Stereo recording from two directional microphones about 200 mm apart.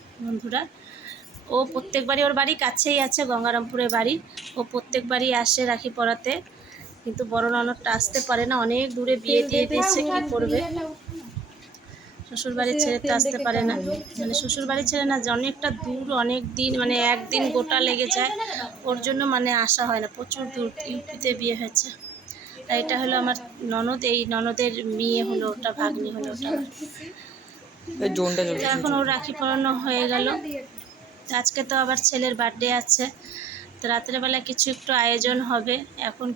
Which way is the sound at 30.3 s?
Centre (ahead or behind).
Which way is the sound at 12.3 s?
5° right (ahead or behind).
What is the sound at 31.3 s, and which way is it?
A woman's voice, 15° right (ahead or behind).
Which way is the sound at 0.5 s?
10° right (ahead or behind).